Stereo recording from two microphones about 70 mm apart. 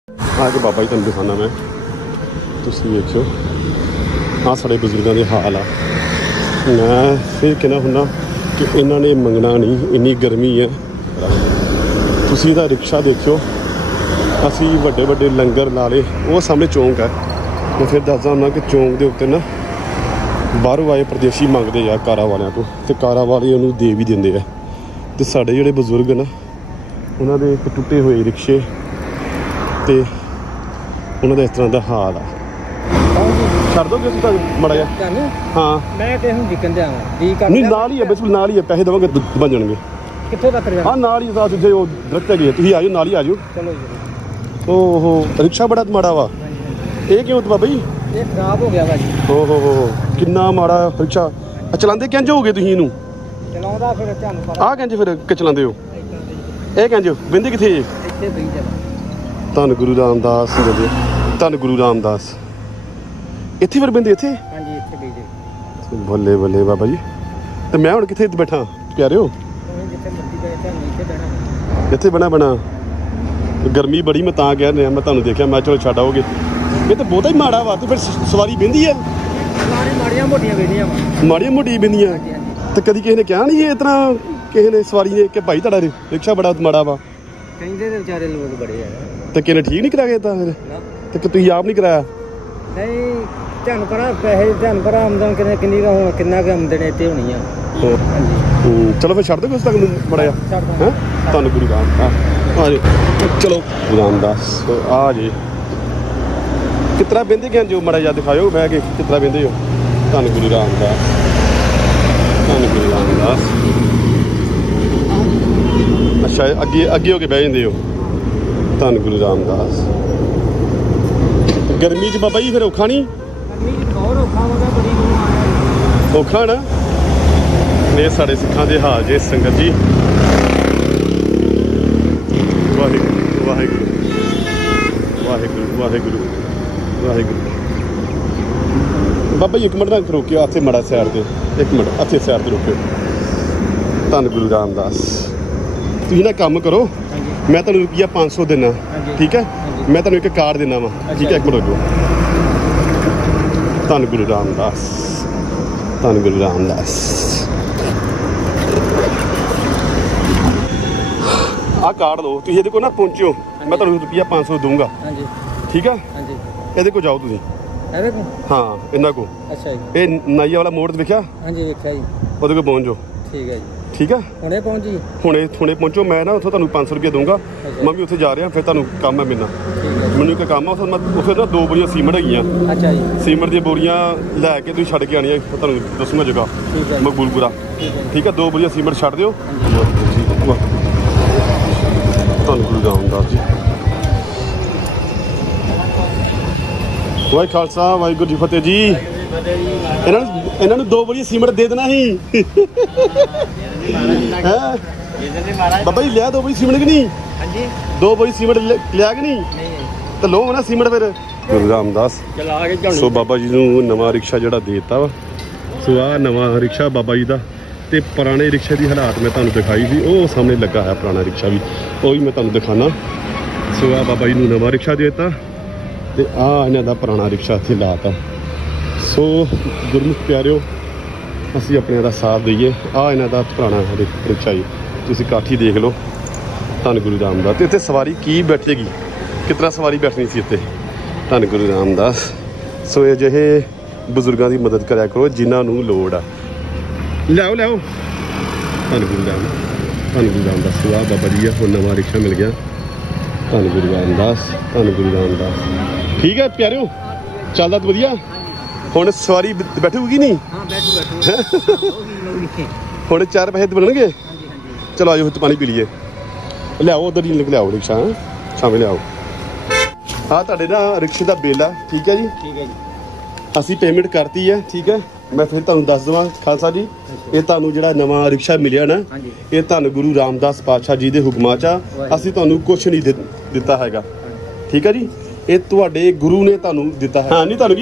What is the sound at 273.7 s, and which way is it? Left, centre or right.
Speech, left.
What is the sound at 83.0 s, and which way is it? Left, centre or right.
Speech, right.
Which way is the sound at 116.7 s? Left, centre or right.
Centre.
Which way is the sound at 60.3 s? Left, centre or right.
Right.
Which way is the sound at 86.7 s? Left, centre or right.
Right.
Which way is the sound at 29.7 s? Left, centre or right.
Right.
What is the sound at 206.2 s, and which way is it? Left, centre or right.
Speech, right.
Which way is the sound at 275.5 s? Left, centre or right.
Left.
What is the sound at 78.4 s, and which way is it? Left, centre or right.
Speech, centre.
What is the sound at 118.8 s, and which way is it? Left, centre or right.
Speech, right.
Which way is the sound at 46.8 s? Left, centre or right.
Centre.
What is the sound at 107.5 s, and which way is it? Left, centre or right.
Speech, right.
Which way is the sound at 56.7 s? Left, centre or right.
Centre.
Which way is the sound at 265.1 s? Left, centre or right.
Right.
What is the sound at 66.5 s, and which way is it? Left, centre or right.
Speech, centre.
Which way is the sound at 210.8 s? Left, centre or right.
Right.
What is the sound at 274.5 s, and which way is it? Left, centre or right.
A man's voice, left.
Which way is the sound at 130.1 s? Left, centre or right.
Centre.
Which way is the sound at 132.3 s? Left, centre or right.
Centre.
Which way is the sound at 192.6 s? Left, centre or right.
Centre.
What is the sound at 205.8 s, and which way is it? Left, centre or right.
Speech, right.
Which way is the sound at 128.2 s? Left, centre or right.
Centre.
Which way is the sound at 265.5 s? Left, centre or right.
Right.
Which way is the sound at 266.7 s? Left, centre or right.
Right.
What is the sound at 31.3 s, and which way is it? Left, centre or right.
Speech, centre.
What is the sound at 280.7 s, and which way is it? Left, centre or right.
Speech, right.